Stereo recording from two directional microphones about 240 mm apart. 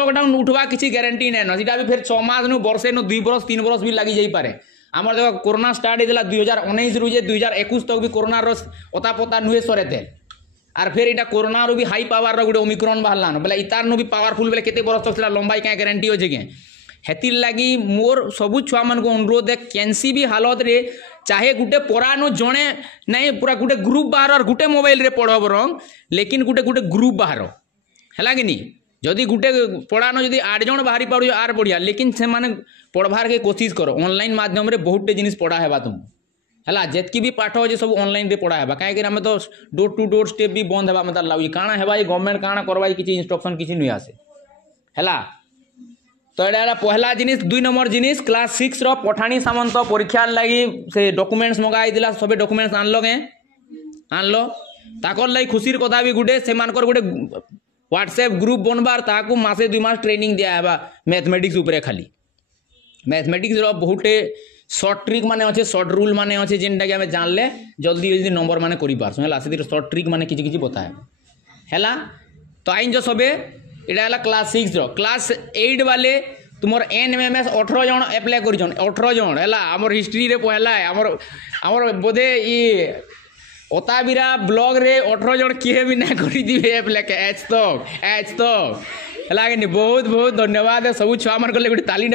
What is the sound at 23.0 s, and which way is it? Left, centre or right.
A man's voice, left.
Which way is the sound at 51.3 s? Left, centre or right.
Left.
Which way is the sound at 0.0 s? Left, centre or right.
Left.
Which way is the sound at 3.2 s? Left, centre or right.
Left.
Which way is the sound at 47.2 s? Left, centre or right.
Left.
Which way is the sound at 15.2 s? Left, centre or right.
Left.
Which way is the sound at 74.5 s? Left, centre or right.
Left.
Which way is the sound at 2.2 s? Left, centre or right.
Left.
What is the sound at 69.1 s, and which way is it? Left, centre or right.
Speech, left.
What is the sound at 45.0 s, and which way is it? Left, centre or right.
Speech, centre.